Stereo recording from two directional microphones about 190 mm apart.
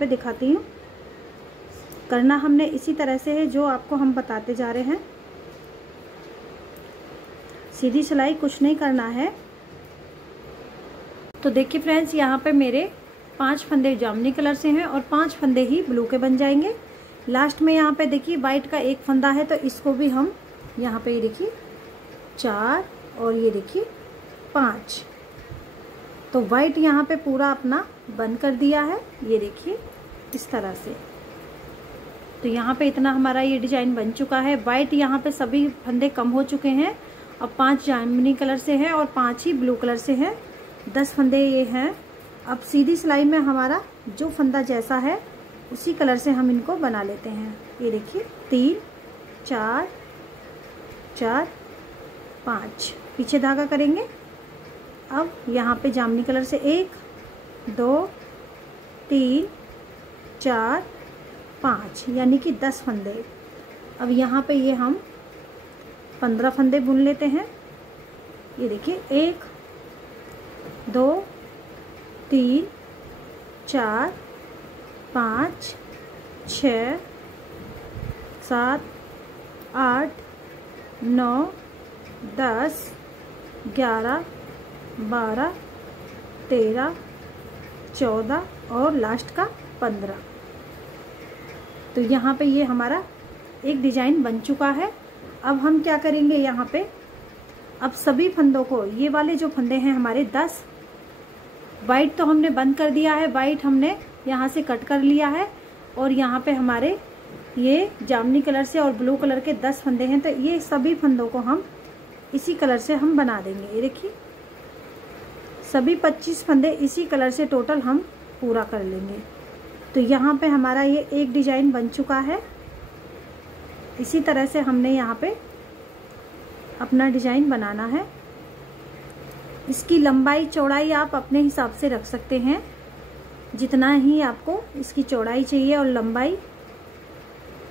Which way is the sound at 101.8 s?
5° right (ahead or behind).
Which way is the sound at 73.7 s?
15° right (ahead or behind).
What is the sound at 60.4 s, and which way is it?
A woman's voice, 15° right (ahead or behind).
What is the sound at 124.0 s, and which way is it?
A woman's voice, 10° right (ahead or behind).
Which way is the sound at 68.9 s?
15° right (ahead or behind).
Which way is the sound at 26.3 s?
15° right (ahead or behind).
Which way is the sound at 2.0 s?
10° right (ahead or behind).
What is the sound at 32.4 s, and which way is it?
A woman's voice, 5° right (ahead or behind).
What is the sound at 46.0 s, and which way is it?
A woman's voice, 15° right (ahead or behind).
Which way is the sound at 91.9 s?
15° right (ahead or behind).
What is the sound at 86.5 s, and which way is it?
A woman's voice, 15° right (ahead or behind).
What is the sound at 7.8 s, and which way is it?
A woman's voice, 10° right (ahead or behind).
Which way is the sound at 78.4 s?
10° right (ahead or behind).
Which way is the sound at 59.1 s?
10° right (ahead or behind).